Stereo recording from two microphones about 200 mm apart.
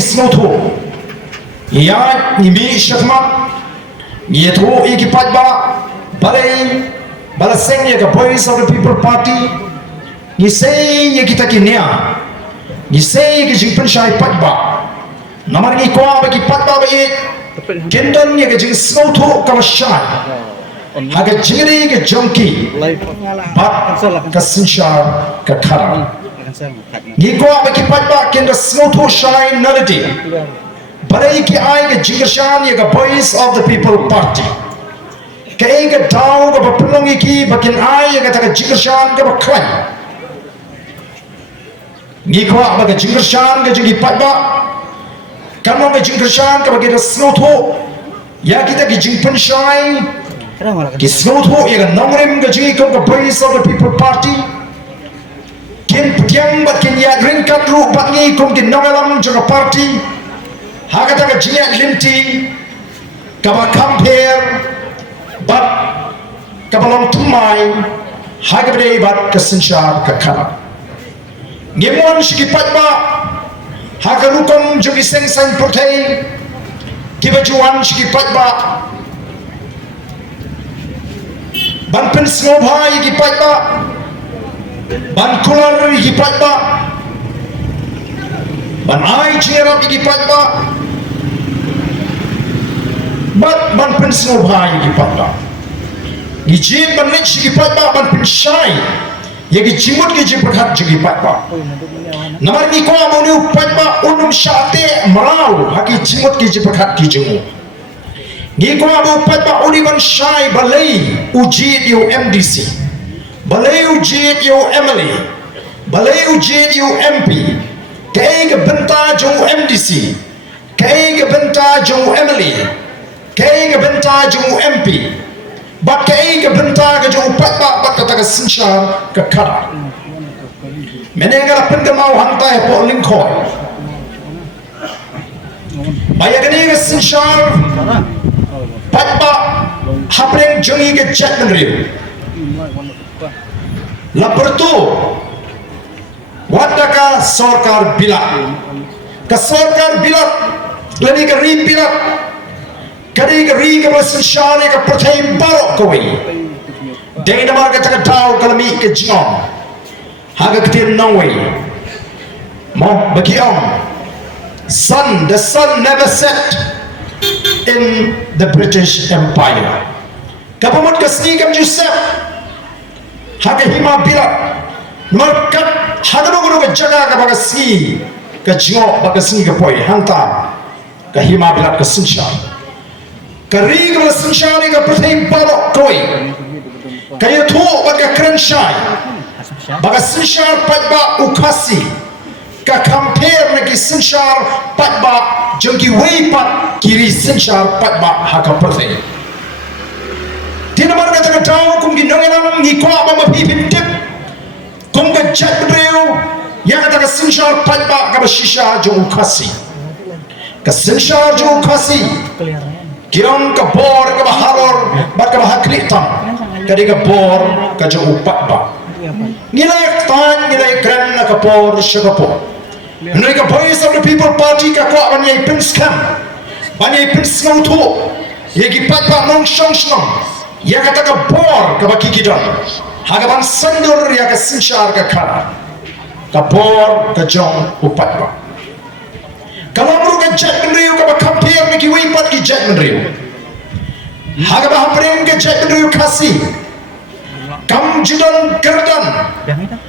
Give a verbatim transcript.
Smotu. Ya nibi shakma. Yetu ikipatba. Balay. Balaseng ya ka voice of the people party. Yisay ya kita kinya. Yisay ya kijingpan shay patba. Namar ni kwa ba ki patba ba it. Kendon ya kijing smotu ka shay. Aga jiri ke jongki. Bat ka sinshar ka khara. Ngiko ba ki patba kenda smotu shay nality. Balay ki ay ke jingershan ya ka voice of the people party. Kaya ka tao ka papulong iki bakin ay ka taga jingershan ka baklay. Ngiko ba ka jingershan ka jingi patba. Kamo ka jingershan ka bagita smotu. Ya kita ki jingpan shay. Ki smotu ya ka nomrim ka jingi ka voice of the people party. Kin putiang bat kin ya ringkat ru bat ngi kum kin nomelam jaga party. Haka taga jingat linti. Kaba compare. But kabalong tumay hagabde bat kasinshar kakara ngemon shikipat ba hagalukom jogi seng sang protei kibajuan shikipat ba ban pen snobha yikipat ba ban kular yikipat ba ban ai chirap yikipat ba But ban pen snobha yikipat ba Gijin ban lich yikipat ba ban pen shy Yagi jimut gijin perhat yikipat ba Namar ni ko amuni upat ba unum syate marau Haki jimut gijin perhat gijimu Ni ko amu upat ba uni ban shy balay ujid yu M D C Balay ujid yu M L A Balay ujid yu M P Kaya ke benta jung M D C Kaya ke benta jung M L A Kaya benta jung M P, but kaya benta ke jung patba bat kata ke sinshar ke kara. Menengah pendemau hantai po lingkoi. Bayagani ke sinshar patba hapreng jungi ke chat menrib. Lapertu wadaka sorkar bilak. Ke sorkar bilak, lani ke rim bilak. Kari ka riga masinsyari ka pertain barok kawai Dahil naman ka takataw kalami ka jingong Haga katin nangway Mo bakiyong Sun, the sun never set in the British Empire Kapamot ka snikam Joseph Haga hima birak Naman kat haganuguno ka jaga ka baga sni Ka jingong baga sni ka poy Hanta ka hima birak ka sinsyari Kari ka sinshari ka pertain barok koi Kaya tu baga krensyai Baga sinshar patba ukasi Ka compare na ki sinshar patba Jangki weipat kiri sinshar patba haka pertain Tinamar ka taga tau kum ginonginam ngikwa ba mapipintip Kum ka jat bebreu Ya ka taga sinshar patba ka bashisha jang ukasi Ka sinshar jang ukasi Kirang ka bor ka bahalor bat ka bahaklitam kadi ka bor ka jang upat ba nilai tan nilai kran na ka bor siya ka bor nilai ka voice of the people party ka kwa banyay pinskam banyay pinskam to yagi pat ba nong syong syong ya kata ka bor ka bakikidam hagaban sandur ya ka sinshar ka kara ka bor ka jang upat ba Kalau mereka jat menriu, kalau compare mereka wipat ki jat menriu. Haga bah prem ke jat menriu kasih. Kam judan kerdan.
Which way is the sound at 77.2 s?
35° right (ahead or behind).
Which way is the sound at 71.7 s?
35° right (ahead or behind).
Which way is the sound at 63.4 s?
35° right (ahead or behind).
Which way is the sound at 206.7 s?
35° right (ahead or behind).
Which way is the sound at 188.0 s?
35° right (ahead or behind).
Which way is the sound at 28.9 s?
35° right (ahead or behind).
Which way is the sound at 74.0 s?
35° right (ahead or behind).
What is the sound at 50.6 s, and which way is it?
Music, 30° right (ahead or behind).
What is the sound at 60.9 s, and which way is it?
Music, 35° right (ahead or behind).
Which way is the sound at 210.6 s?
35° right (ahead or behind).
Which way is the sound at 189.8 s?
35° right (ahead or behind).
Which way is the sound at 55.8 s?
35° right (ahead or behind).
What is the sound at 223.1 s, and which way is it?
A man's voice, 35° right (ahead or behind).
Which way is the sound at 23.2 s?
35° right (ahead or behind).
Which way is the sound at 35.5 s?
35° right (ahead or behind).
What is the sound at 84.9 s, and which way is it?
Speech, 50° left (ahead or behind).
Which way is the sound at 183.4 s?
35° right (ahead or behind).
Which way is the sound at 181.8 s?
35° right (ahead or behind).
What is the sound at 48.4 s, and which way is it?
Music, 35° right (ahead or behind).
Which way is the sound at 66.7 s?
35° right (ahead or behind).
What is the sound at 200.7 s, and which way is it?
Music, 35° right (ahead or behind).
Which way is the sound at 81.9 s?
35° right (ahead or behind).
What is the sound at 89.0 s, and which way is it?
A man's voice, 35° right (ahead or behind).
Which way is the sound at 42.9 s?
35° right (ahead or behind).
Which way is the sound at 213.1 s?
35° right (ahead or behind).